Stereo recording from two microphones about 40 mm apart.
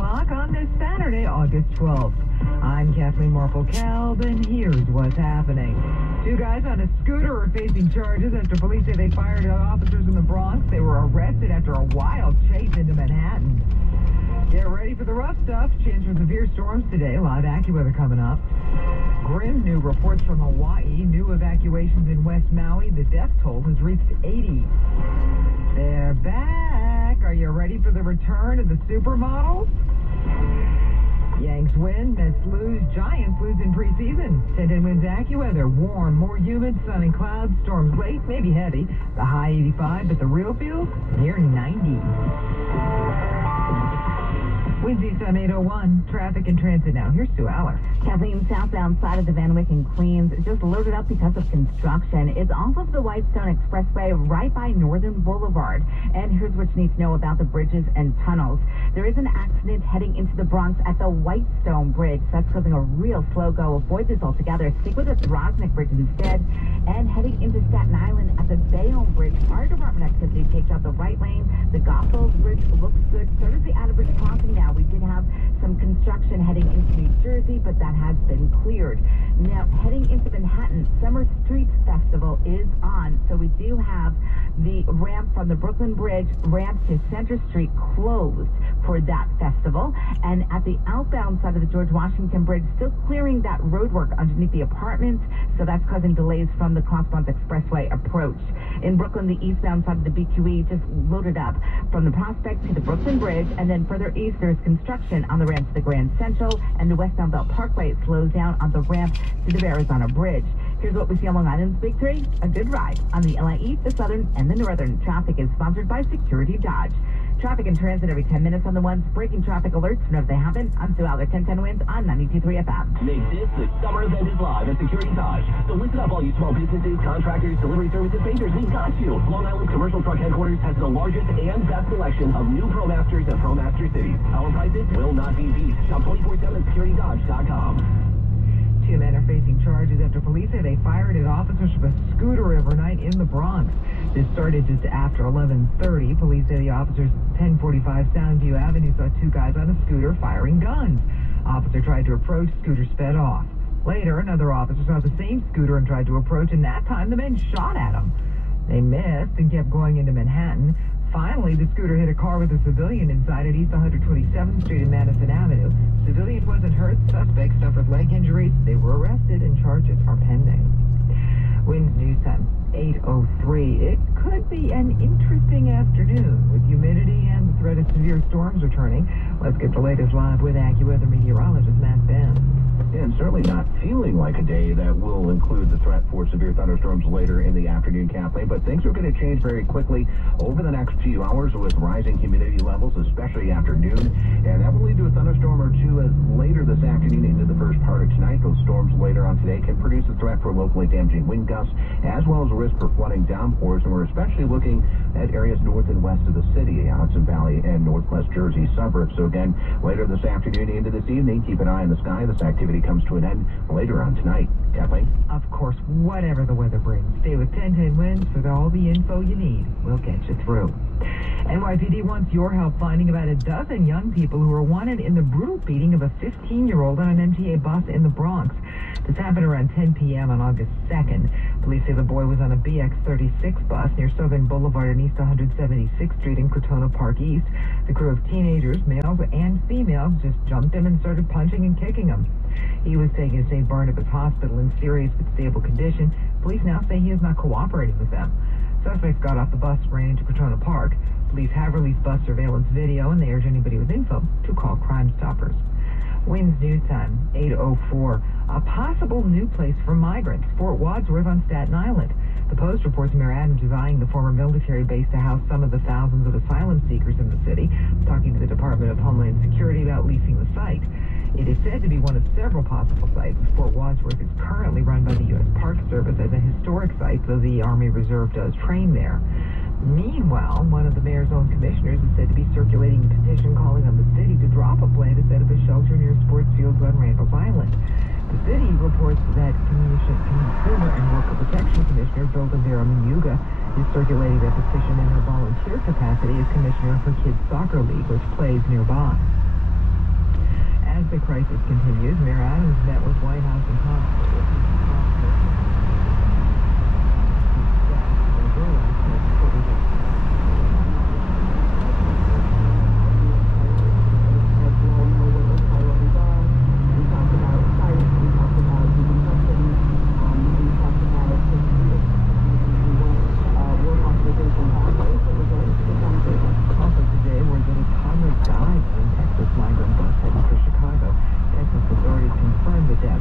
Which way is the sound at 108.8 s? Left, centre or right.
Centre.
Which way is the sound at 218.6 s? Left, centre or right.
Centre.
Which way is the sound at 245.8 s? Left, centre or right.
Right.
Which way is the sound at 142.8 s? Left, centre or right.
Right.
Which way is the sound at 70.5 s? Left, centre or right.
Right.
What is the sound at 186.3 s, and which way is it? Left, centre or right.
Speech, centre.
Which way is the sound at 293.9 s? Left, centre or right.
Right.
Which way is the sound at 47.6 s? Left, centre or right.
Centre.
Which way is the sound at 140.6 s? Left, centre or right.
Centre.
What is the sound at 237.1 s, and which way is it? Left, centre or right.
Speech, right.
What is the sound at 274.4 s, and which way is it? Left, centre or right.
Speech, centre.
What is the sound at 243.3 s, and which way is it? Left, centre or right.
Speech, centre.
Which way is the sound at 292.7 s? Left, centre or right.
Centre.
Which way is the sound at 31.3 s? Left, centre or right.
Right.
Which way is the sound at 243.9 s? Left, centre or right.
Right.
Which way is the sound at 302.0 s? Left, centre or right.
Right.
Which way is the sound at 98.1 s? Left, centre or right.
Centre.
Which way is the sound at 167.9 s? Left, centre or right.
Centre.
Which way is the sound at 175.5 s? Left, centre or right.
Right.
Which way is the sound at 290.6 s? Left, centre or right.
Centre.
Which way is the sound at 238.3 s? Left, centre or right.
Right.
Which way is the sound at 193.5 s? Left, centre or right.
Centre.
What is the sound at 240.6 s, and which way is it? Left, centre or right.
Speech, right.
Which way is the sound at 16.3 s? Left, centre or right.
Centre.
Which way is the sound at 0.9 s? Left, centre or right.
Right.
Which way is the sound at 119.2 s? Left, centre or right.
Centre.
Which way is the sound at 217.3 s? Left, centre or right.
Right.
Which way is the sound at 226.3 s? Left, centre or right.
Right.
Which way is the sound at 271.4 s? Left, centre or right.
Right.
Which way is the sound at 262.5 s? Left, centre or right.
Right.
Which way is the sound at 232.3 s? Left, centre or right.
Right.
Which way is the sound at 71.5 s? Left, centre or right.
Right.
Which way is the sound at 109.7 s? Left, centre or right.
Right.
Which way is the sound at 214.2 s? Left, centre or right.
Centre.